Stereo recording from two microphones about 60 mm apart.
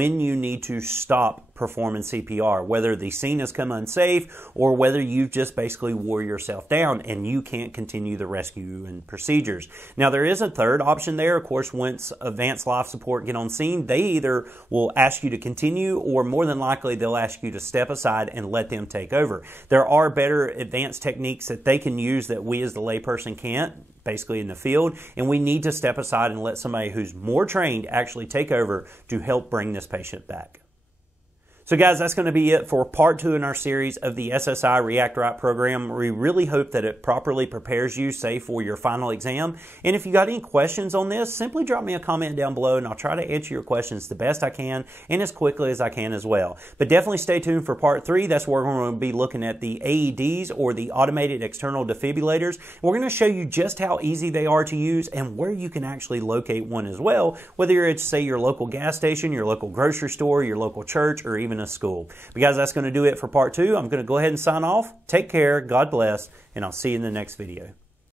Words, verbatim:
when you need to stop performing C P R, whether the scene has come unsafe or whether you've just basically wore yourself down and you can't continue the rescue and procedures. Now, there is a third option there. Of course, once advanced life support get on scene, they either will ask you to continue or more than likely they'll ask you to step aside and let them take over. There are better advanced techniques that they can use that we as the layperson can't, basically in the field, and we need to step aside and let somebody who's more trained actually take over to help bring this patient back. So guys, that's going to be it for part two in our series of the S S I React Right program. We really hope that it properly prepares you, say, for your final exam. And if you got any questions on this, simply drop me a comment down below and I'll try to answer your questions the best I can and as quickly as I can as well. But definitely stay tuned for part three. That's where we're going to be looking at the A E Ds, or the automated external defibrillators. We're going to show you just how easy they are to use and where you can actually locate one as well, whether it's, say, your local gas station, your local grocery store, your local church, or even a school. But guys, that's going to do it for part two. I'm going to go ahead and sign off. Take care, God bless, and I'll see you in the next video.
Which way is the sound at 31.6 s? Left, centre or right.
Right.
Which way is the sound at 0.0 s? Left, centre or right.
Right.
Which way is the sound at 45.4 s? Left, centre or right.
Right.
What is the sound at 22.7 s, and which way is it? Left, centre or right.
Speech, right.